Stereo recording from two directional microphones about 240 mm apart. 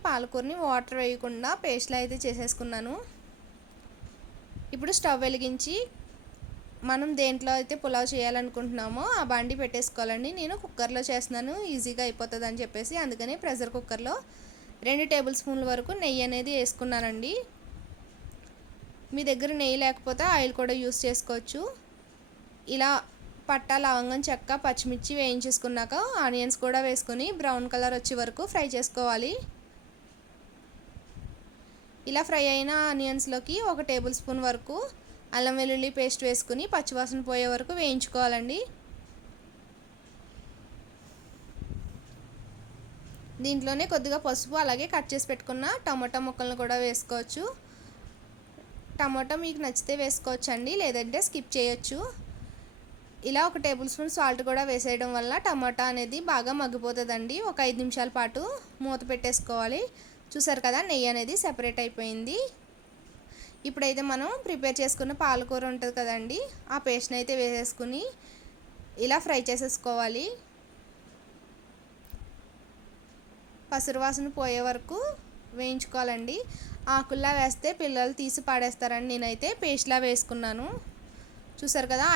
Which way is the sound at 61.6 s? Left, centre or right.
Centre.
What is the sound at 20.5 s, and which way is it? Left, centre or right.
A woman's voice, centre.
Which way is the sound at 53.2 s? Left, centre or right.
Centre.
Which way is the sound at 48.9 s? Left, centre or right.
Centre.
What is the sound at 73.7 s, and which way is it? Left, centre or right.
A child's voice, centre.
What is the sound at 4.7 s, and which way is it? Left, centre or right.
A woman's voice, centre.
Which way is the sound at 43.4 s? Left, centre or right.
Centre.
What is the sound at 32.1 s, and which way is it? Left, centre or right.
A woman's voice, centre.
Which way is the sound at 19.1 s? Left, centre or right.
Centre.